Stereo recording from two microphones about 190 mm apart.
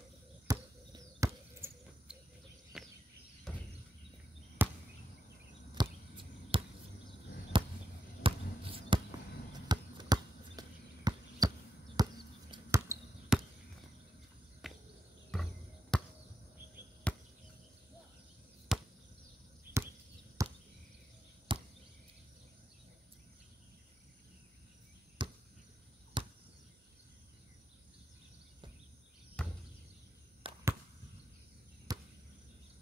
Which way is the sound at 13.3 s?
5° right (ahead or behind).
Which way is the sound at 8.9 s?
25° right (ahead or behind).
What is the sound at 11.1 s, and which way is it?
Basketball bounce, 20° right (ahead or behind).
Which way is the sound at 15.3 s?
5° left (ahead or behind).